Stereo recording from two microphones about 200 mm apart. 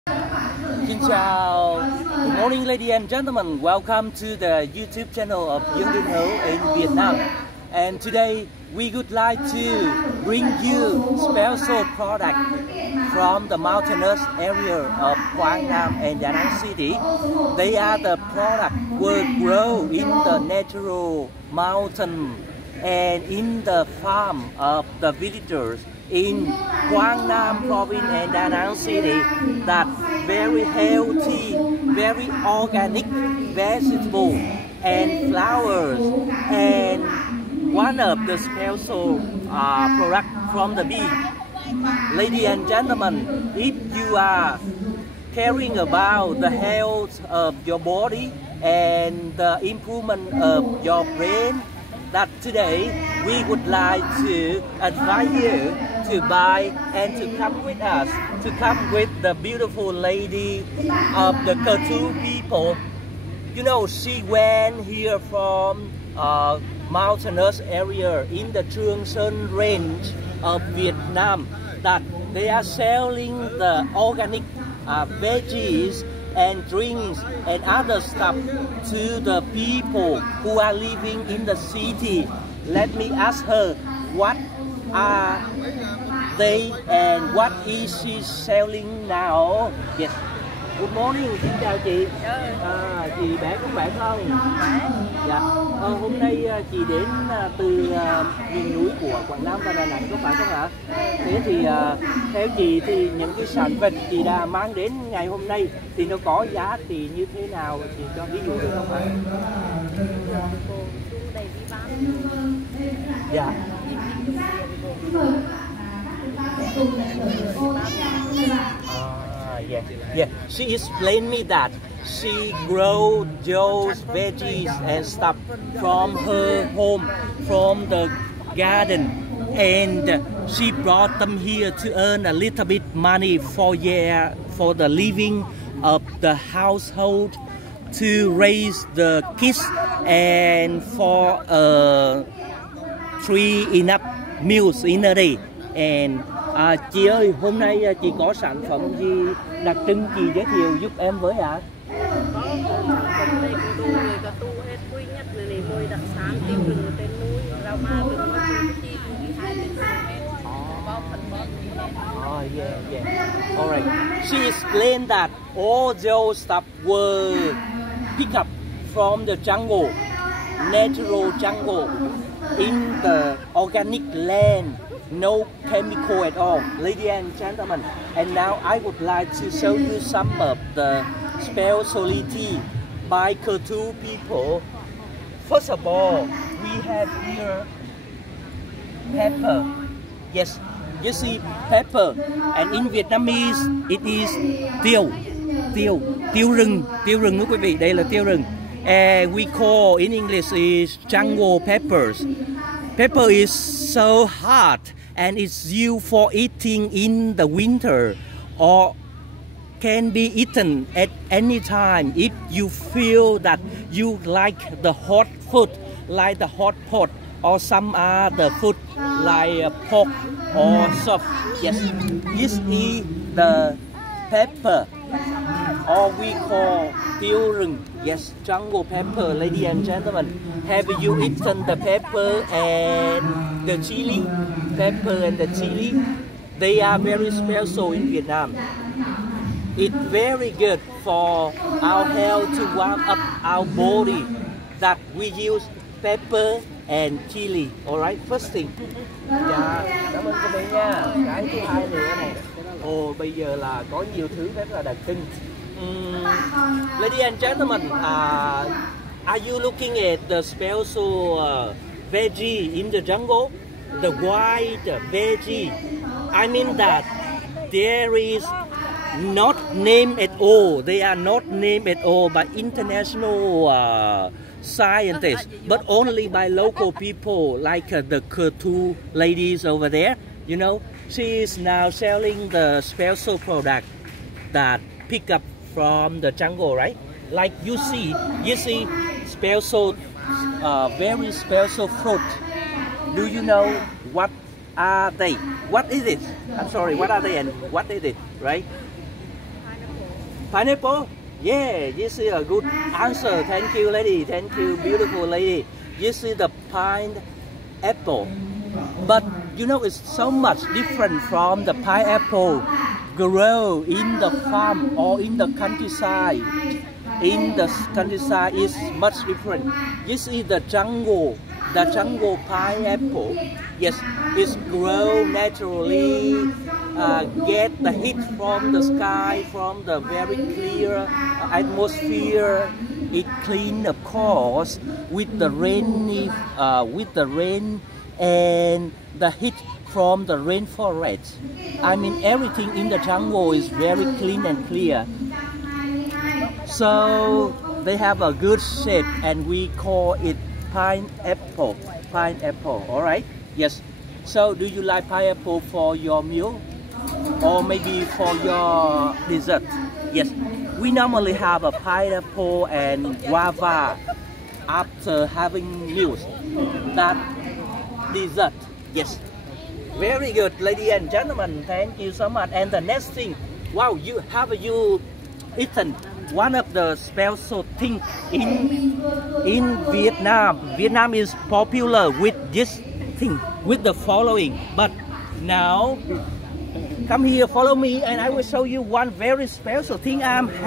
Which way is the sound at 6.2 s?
50° right (ahead or behind).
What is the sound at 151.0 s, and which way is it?
Speech, 20° right (ahead or behind).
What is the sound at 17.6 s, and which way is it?
Speech, 15° right (ahead or behind).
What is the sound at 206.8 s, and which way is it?
A child's voice, 55° right (ahead or behind).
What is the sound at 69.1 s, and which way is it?
Speech, 20° right (ahead or behind).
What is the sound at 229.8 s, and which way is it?
Speech, 20° right (ahead or behind).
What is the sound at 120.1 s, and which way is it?
A man's voice, 15° right (ahead or behind).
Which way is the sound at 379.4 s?
15° left (ahead or behind).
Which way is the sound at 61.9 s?
15° right (ahead or behind).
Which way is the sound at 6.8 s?
15° right (ahead or behind).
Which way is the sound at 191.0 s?
20° right (ahead or behind).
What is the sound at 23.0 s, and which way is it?
Speech, 15° right (ahead or behind).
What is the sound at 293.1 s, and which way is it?
Speech, 10° right (ahead or behind).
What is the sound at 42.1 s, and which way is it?
Speech, 15° right (ahead or behind).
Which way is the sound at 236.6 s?
20° right (ahead or behind).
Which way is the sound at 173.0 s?
20° right (ahead or behind).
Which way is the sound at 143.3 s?
45° right (ahead or behind).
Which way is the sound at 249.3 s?
60° right (ahead or behind).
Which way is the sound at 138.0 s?
50° right (ahead or behind).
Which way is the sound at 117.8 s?
45° right (ahead or behind).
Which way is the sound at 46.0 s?
15° right (ahead or behind).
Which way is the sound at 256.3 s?
55° right (ahead or behind).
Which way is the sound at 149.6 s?
40° right (ahead or behind).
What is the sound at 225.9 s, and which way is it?
Speech, 20° right (ahead or behind).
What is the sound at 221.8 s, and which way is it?
A child's voice, 60° right (ahead or behind).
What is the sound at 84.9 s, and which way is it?
Speech, 20° right (ahead or behind).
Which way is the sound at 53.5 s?
15° right (ahead or behind).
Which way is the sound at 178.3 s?
20° right (ahead or behind).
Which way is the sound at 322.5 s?
15° right (ahead or behind).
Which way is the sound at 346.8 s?
20° right (ahead or behind).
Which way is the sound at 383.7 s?
30° left (ahead or behind).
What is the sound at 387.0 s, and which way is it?
A man's voice, 15° left (ahead or behind).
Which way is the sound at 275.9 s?
55° right (ahead or behind).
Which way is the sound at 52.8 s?
50° right (ahead or behind).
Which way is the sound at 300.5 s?
15° right (ahead or behind).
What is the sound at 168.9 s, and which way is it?
A man's voice, 25° right (ahead or behind).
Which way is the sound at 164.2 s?
25° right (ahead or behind).